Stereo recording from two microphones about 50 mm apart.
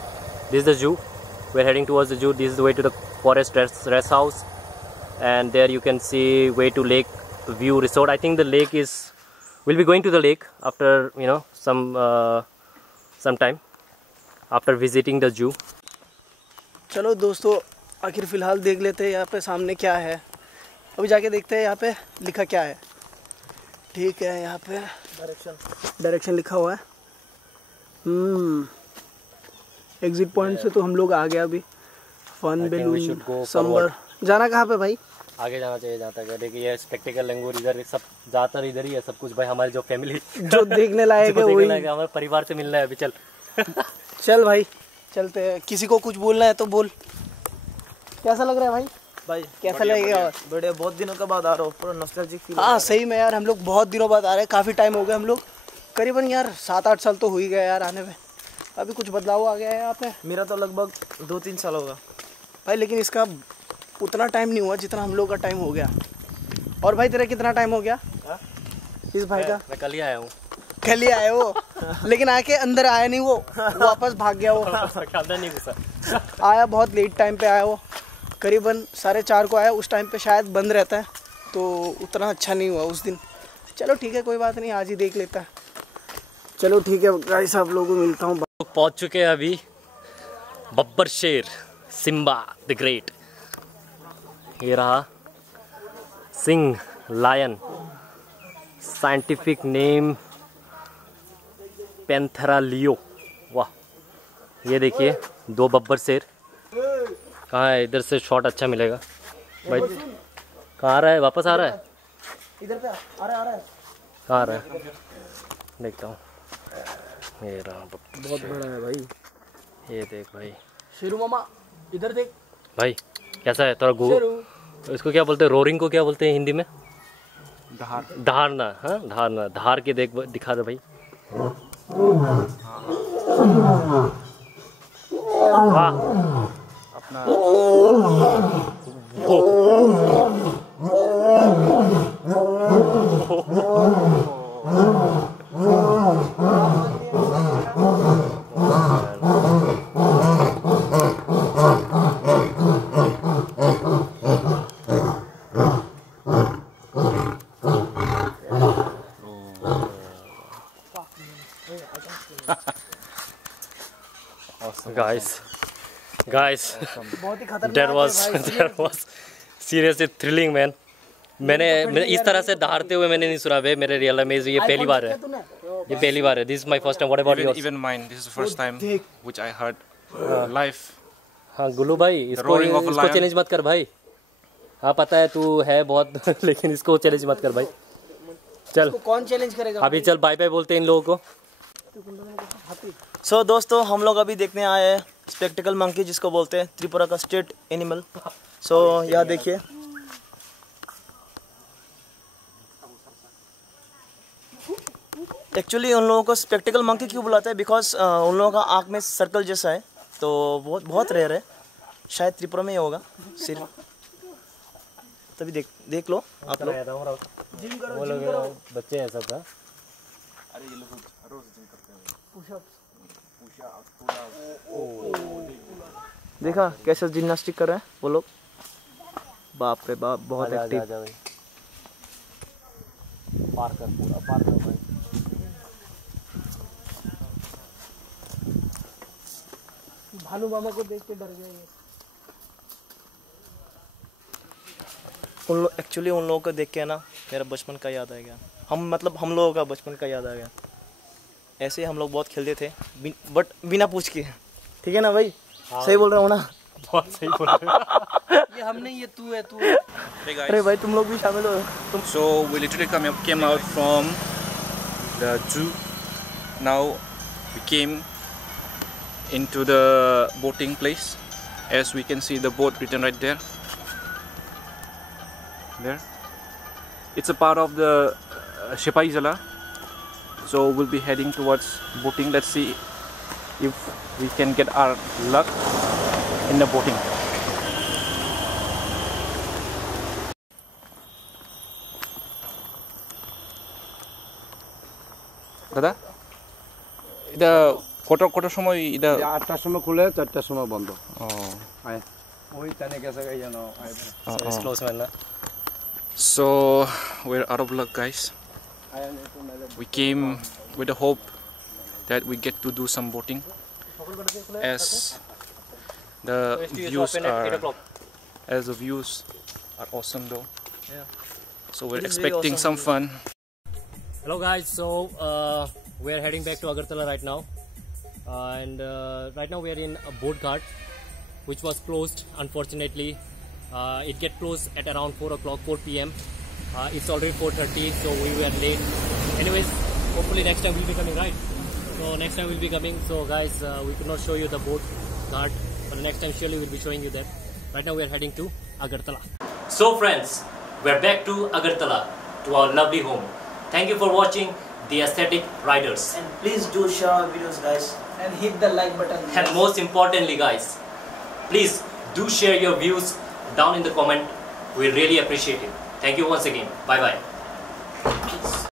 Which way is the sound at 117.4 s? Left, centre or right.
Centre.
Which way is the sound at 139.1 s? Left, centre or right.
Centre.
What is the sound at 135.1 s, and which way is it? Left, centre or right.
Roaring cats, centre.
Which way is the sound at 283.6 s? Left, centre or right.
Right.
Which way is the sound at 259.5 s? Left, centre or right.
Right.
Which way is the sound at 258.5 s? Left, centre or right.
Centre.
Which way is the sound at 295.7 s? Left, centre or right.
Centre.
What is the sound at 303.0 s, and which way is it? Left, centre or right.
Speech, centre.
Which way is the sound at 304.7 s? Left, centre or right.
Left.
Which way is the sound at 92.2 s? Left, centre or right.
Left.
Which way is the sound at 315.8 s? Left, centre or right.
Centre.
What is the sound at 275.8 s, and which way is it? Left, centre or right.
Speech, right.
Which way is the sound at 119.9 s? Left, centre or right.
Centre.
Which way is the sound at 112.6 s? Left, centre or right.
Right.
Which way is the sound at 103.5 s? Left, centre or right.
Right.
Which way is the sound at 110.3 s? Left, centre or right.
Right.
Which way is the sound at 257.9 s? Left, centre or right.
Right.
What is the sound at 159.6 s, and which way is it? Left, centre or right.
Roaring cats, left.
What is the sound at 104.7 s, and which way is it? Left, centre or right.
Speech, right.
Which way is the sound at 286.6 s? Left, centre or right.
Right.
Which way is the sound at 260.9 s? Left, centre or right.
Right.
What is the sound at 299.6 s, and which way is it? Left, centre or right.
Speech, right.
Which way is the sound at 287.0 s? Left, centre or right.
Centre.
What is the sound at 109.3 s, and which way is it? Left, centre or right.
Goat, centre.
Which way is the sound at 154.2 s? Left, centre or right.
Centre.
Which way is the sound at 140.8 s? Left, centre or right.
Centre.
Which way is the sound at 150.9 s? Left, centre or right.
Centre.